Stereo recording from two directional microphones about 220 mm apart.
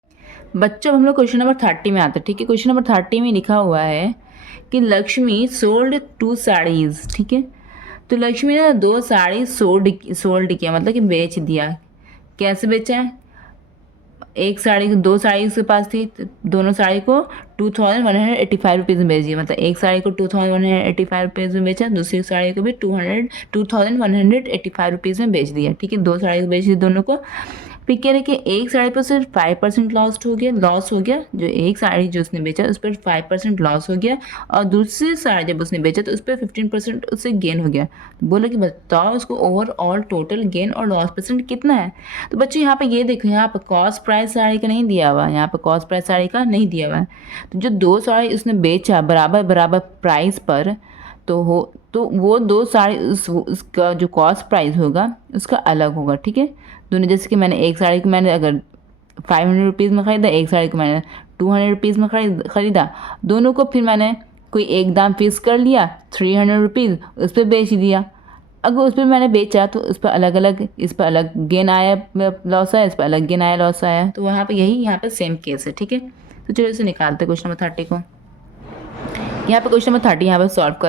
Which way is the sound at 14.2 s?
35° right (ahead or behind).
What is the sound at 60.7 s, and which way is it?
A woman's voice, 25° right (ahead or behind).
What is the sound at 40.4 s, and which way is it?
Speech, 40° right (ahead or behind).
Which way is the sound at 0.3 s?
35° right (ahead or behind).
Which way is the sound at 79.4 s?
30° right (ahead or behind).